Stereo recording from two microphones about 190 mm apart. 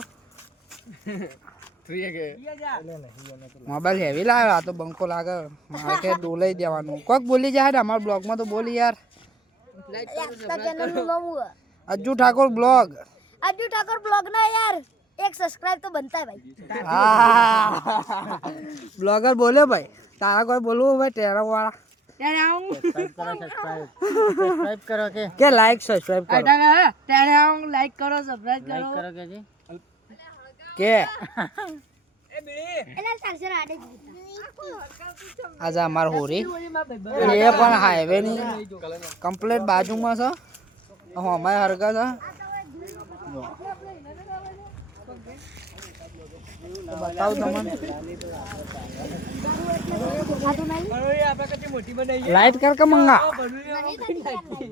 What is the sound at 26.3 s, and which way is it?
Speech, 55° right (ahead or behind).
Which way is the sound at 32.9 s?
55° right (ahead or behind).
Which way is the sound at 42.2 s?
55° right (ahead or behind).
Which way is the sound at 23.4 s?
20° left (ahead or behind).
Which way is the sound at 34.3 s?
55° left (ahead or behind).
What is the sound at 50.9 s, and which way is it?
Speech, 55° right (ahead or behind).